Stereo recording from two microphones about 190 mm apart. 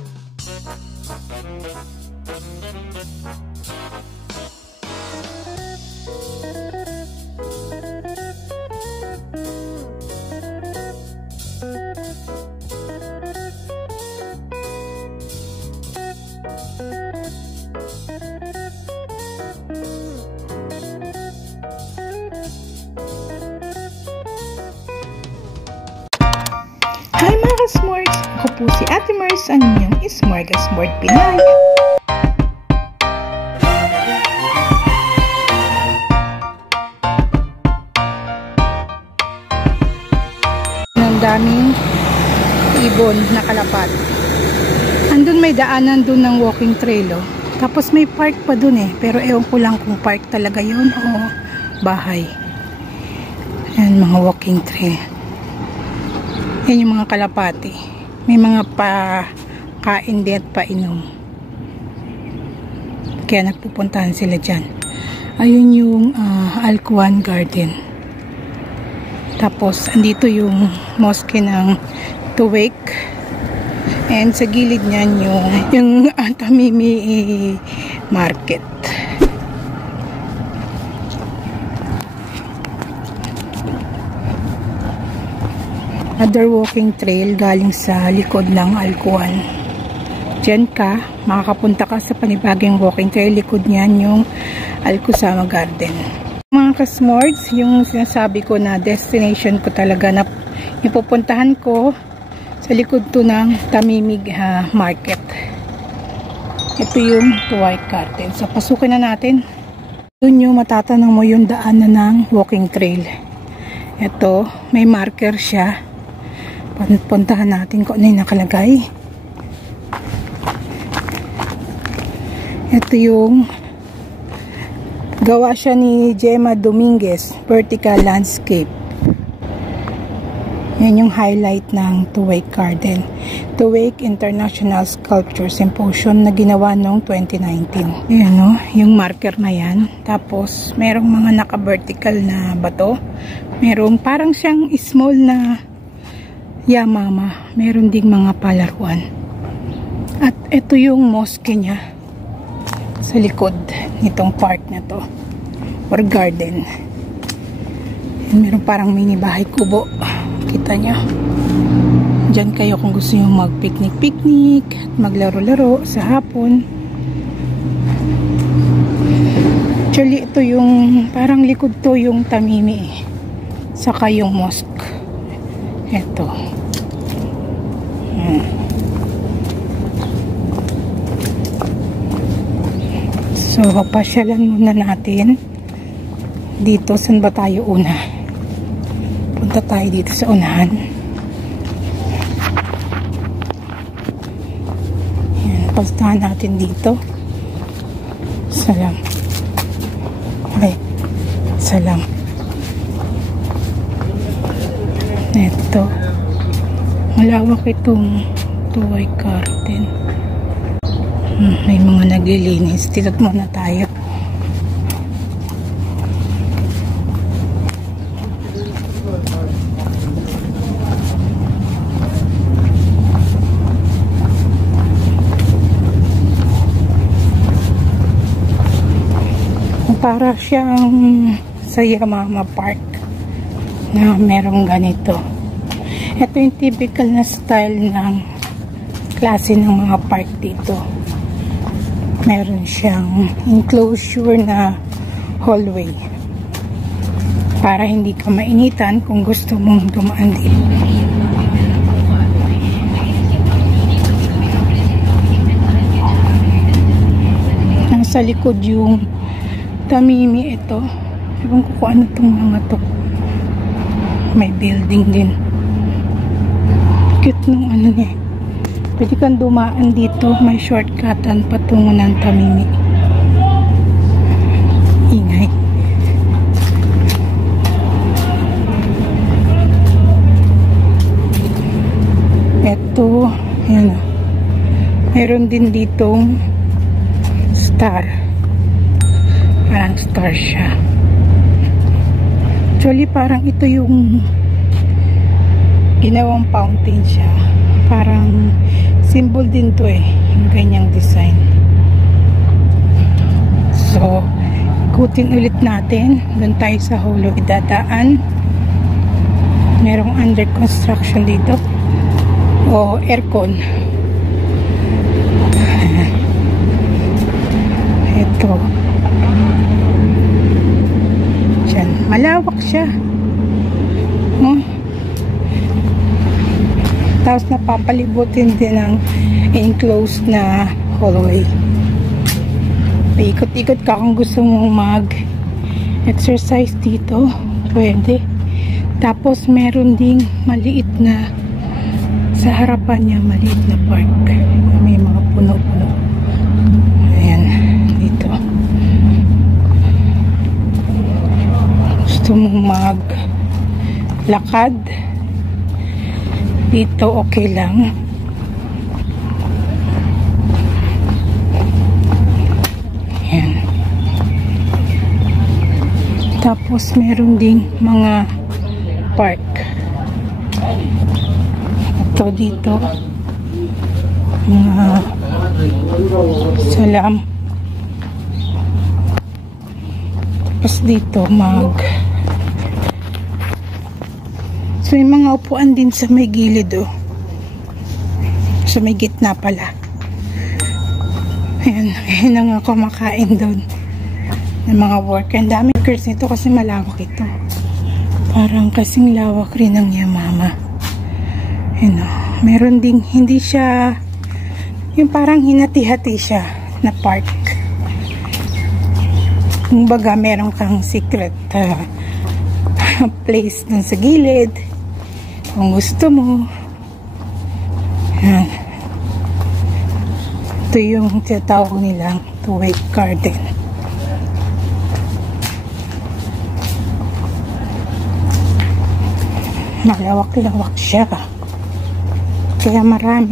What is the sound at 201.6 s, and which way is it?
A woman's voice, 5° right (ahead or behind).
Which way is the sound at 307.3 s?
10° right (ahead or behind).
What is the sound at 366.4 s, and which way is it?
Speech, 15° right (ahead or behind).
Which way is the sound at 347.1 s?
15° right (ahead or behind).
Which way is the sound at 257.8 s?
Centre (ahead or behind).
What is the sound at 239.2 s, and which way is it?
A woman's voice, 10° right (ahead or behind).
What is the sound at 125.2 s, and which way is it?
A woman's voice, 20° right (ahead or behind).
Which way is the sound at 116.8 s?
15° right (ahead or behind).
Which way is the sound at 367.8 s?
5° right (ahead or behind).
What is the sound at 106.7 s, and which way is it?
Speech, 5° left (ahead or behind).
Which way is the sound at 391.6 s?
Centre (ahead or behind).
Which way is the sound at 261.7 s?
10° right (ahead or behind).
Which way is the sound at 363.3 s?
5° right (ahead or behind).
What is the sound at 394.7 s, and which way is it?
A woman's voice, 10° left (ahead or behind).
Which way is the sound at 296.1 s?
15° right (ahead or behind).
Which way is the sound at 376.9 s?
5° right (ahead or behind).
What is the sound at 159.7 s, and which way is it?
Speech, 15° right (ahead or behind).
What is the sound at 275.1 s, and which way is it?
Vehicle, 10° right (ahead or behind).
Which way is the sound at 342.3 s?
10° right (ahead or behind).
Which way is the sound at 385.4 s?
20° right (ahead or behind).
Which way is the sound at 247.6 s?
10° right (ahead or behind).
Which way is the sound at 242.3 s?
15° right (ahead or behind).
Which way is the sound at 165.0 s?
15° right (ahead or behind).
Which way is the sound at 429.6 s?
15° right (ahead or behind).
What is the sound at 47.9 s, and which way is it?
Speech, 15° right (ahead or behind).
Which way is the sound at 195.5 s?
10° right (ahead or behind).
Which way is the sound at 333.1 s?
15° right (ahead or behind).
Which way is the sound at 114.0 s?
Centre (ahead or behind).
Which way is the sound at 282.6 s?
20° right (ahead or behind).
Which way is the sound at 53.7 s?
10° right (ahead or behind).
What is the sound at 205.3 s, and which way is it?
Music, 10° right (ahead or behind).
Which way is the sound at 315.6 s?
10° right (ahead or behind).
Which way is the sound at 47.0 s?
60° left (ahead or behind).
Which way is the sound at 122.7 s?
15° right (ahead or behind).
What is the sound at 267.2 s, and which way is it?
A woman's voice, centre (ahead or behind).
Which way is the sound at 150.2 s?
5° right (ahead or behind).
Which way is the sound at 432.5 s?
20° right (ahead or behind).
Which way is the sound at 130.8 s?
20° right (ahead or behind).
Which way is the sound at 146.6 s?
10° right (ahead or behind).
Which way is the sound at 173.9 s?
Centre (ahead or behind).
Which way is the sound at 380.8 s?
10° right (ahead or behind).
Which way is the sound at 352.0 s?
Centre (ahead or behind).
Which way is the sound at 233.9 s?
10° right (ahead or behind).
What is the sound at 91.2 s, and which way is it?
Speech, 5° right (ahead or behind).